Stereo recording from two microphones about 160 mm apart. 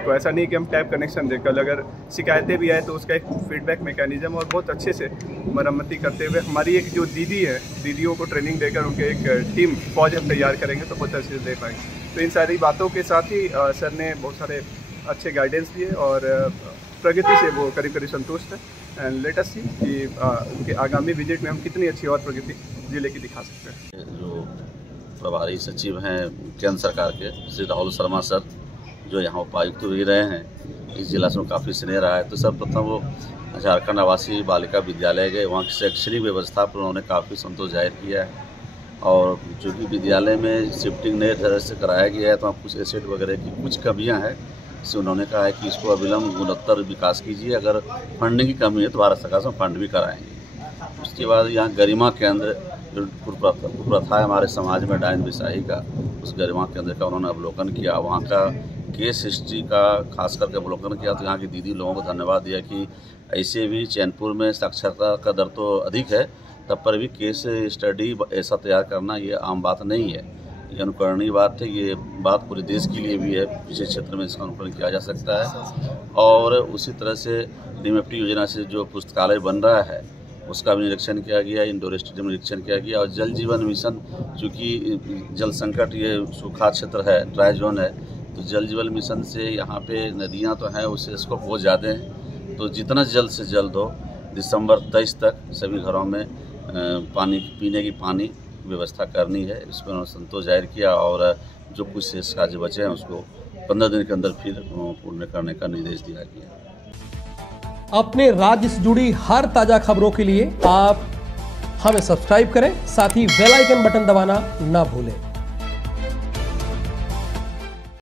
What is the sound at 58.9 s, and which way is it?
Speech, 35° right (ahead or behind).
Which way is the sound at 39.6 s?
40° right (ahead or behind).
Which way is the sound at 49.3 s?
Centre (ahead or behind).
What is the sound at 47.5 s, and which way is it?
Speech, 5° right (ahead or behind).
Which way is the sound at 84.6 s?
40° right (ahead or behind).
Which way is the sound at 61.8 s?
Centre (ahead or behind).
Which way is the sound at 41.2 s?
5° right (ahead or behind).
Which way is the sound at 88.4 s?
35° right (ahead or behind).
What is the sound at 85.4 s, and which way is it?
Speech, 5° right (ahead or behind).